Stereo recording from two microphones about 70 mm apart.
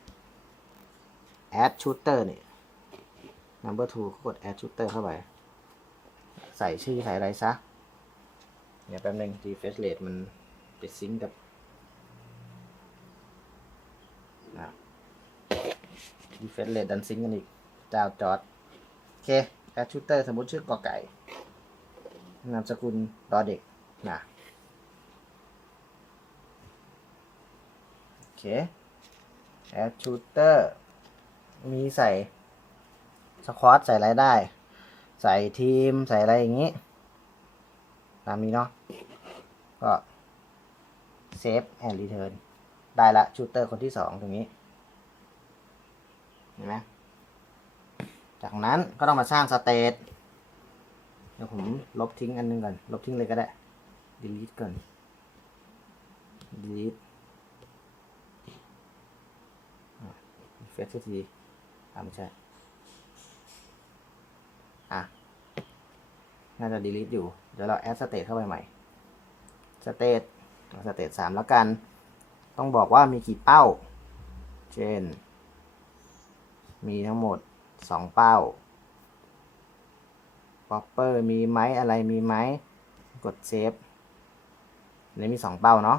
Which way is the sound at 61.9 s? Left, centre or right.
Left.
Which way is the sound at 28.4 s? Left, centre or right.
Left.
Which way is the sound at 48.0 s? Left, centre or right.
Centre.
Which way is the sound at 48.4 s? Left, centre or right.
Left.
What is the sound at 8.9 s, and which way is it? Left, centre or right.
Speech, centre.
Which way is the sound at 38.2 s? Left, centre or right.
Centre.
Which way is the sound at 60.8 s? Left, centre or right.
Left.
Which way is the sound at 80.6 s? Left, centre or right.
Left.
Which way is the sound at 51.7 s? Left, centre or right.
Left.